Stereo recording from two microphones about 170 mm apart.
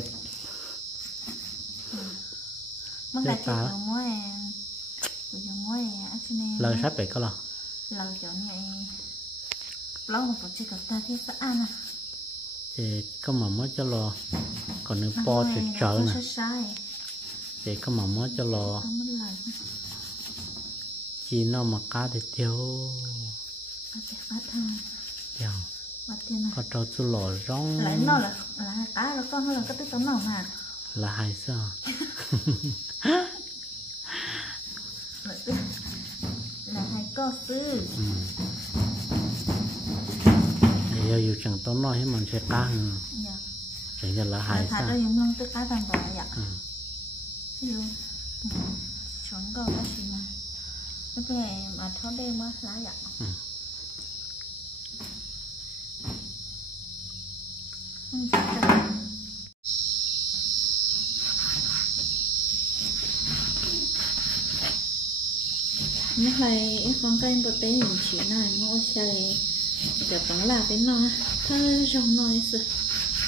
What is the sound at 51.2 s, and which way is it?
Speech, 35° left (ahead or behind).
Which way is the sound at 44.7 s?
15° left (ahead or behind).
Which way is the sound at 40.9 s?
5° right (ahead or behind).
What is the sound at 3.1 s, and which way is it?
Cricket, 15° left (ahead or behind).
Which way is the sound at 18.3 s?
Centre (ahead or behind).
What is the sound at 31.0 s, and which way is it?
Speech, 5° right (ahead or behind).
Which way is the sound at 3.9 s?
20° left (ahead or behind).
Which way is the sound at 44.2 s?
5° right (ahead or behind).